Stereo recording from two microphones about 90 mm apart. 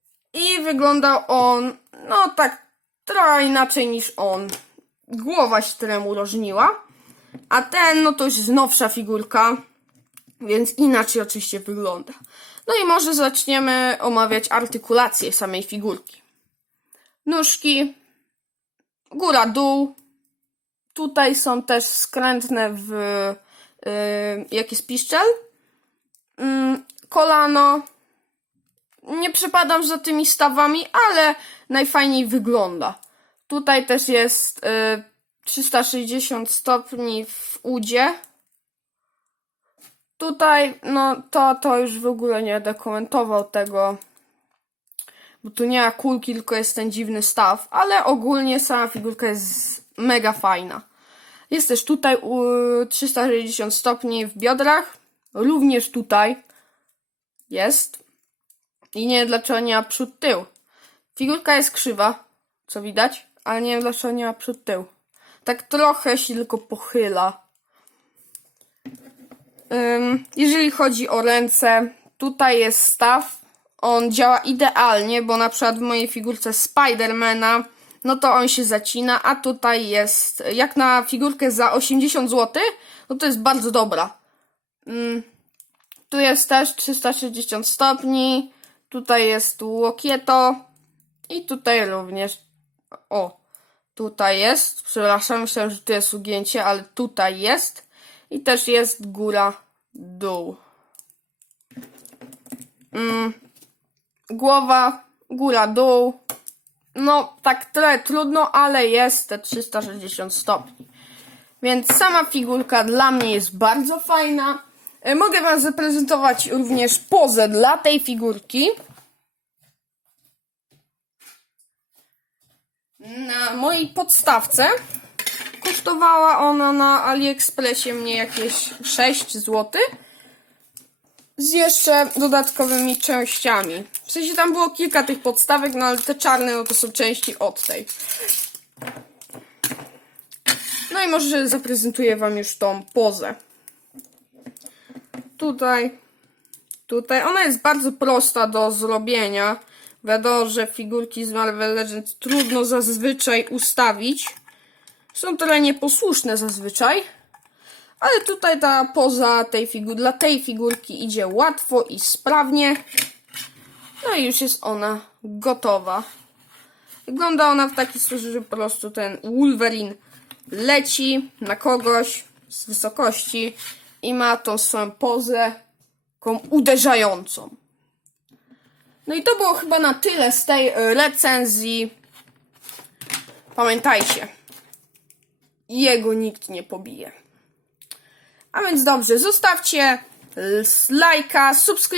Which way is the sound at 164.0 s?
20° right (ahead or behind).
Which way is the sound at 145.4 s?
10° left (ahead or behind).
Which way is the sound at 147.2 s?
15° left (ahead or behind).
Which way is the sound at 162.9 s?
Centre (ahead or behind).